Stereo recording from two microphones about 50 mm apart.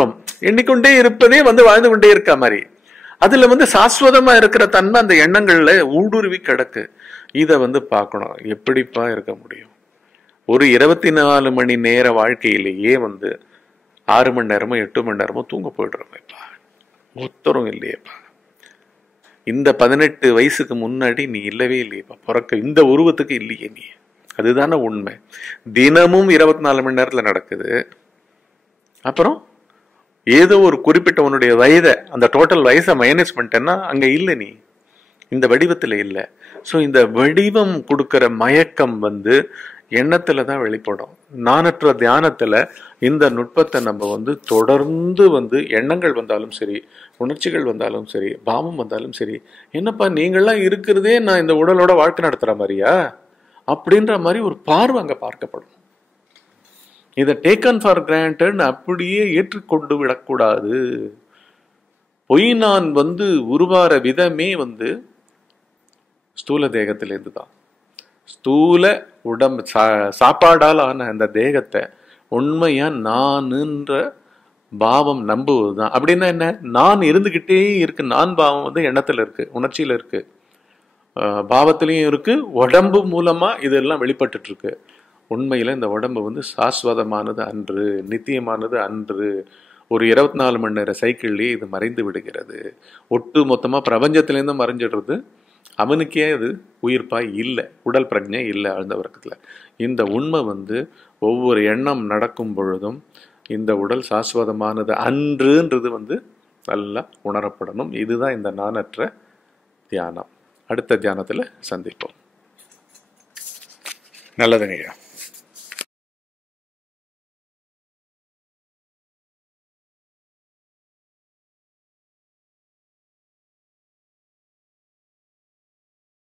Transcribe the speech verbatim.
எண்ணிக்கொண்டே இருப்பதே வந்து வாழ்ந்து கொண்டே இருக்க மாதிரி. அதுல வந்து சாஸ்வதமா இருக்கிற தன்மை அந்த எண்ணங்கள்ல ஊடுருவி கிடக்கு. இத வந்து பார்க்கணும். எப்படிப்பா இருக்க முடியும்? ஒரு இருபத்தி நாலு மணி நேர வாழ்க்கையிலேயே வந்து ஆறு மணி நேரமோ எட்டு மணி நேரமோ தூங்க போயிடுறோமேப்பா, ஒத்தரும் இல்லையேப்பா. இந்த பதினெட்டு வயசுக்கு முன்னாடி நீ இல்லவே இல்லையேப்பா, பிறக்க இந்த உருவத்துக்கு இல்லையே நீ. அதுதானே உண்மை. தினமும் இருபத்தி நாலு மணி நேரத்துல நடக்குது. அப்புறம் ஏதோ ஒரு குறிப்பிட்ட உன்னுடைய வயதை, அந்த டோட்டல் வயசை மைனஸ் பண்ணிட்டேன்னா அங்க இல்லை, நீ இந்த வடிவத்துல இல்லை. ஸோ இந்த வடிவம் கொடுக்கிற மயக்கம் வந்து எண்ணத்துல தான் வெளிப்படும். நானற்ற தியானத்துல இந்த நுட்பத்தை நம்ம வந்து தொடர்ந்து வந்து எண்ணங்கள் வந்தாலும் சரி, உணர்ச்சிகள் வந்தாலும் சரி, பாவம் வந்தாலும் சரி, என்னப்பா நீங்கள்லாம் இருக்கிறதே நான் இந்த உடலோட வாழ்க்கை நடத்துற மாதிரியா அப்படின்ற மாதிரி ஒரு பார்வை அங்க பார்க்கப்படும். இதை டேக்கன் ஃபார் கிராண்டட் அப்படியே ஏற்றுக்கொண்டு விடக்கூடாது. பொய் நான் வந்து உருவார விதமே வந்து ஸ்தூல தேகத்திலேருந்து தான். ஸ்தூல உடம்பு சா சாப்பாடால் ஆன அந்த தேகத்தை உண்மையா நான்ன்ற பாவம் நம்புவதுதான். அப்படின்னா என்ன? நான் இருந்துகிட்டே இருக்கு. நான் பாவம் வந்து எண்ணத்துல இருக்கு, உணர்ச்சியில இருக்கு, பாவத்திலையும் இருக்கு, உடம்பு மூலமா இதெல்லாம் வெளிப்பட்டு இருக்கு. உண்மையில இந்த உடம்பு வந்து சாஸ்வதமானது அன்று, நித்தியமானது அன்று. ஒரு இருபத்தி நாலு மணி நேர சைக்கிள்லயே இது மறைந்து விடுகிறது. ஒட்டு மொத்தமா பிரபஞ்சத்திலேருந்து மறைஞ்சிடுறது. அவனுக்கே அது உயிர்ப்பாய் இல்லை, உடல் பிரஜை இல்லை ஆழ்ந்த வர்க்கத்துல. இந்த உண்மை வந்து ஒவ்வொரு எண்ணம் நடக்கும் பொழுதும் இந்த உடல் சாஸ்வதமானது அன்றுன்றது வந்து நல்லா உணரப்படணும். இதுதான் இந்த நானற்ற தியானம். அடுத்த தியானத்துல சந்திப்போம். நல்லதுங்கய்யா.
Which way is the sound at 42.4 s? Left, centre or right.
Right.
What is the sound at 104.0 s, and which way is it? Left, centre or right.
Speech, right.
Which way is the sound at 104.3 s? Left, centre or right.
Centre.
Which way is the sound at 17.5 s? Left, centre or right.
Centre.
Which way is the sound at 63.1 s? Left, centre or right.
Centre.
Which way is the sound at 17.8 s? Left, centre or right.
Centre.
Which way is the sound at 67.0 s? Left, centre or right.
Centre.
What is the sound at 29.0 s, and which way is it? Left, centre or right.
A man's voice, centre.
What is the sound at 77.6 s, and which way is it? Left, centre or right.
Speech, centre.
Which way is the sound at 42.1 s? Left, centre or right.
Centre.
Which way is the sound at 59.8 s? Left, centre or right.
Centre.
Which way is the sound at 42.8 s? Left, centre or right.
Centre.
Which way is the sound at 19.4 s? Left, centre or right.
Centre.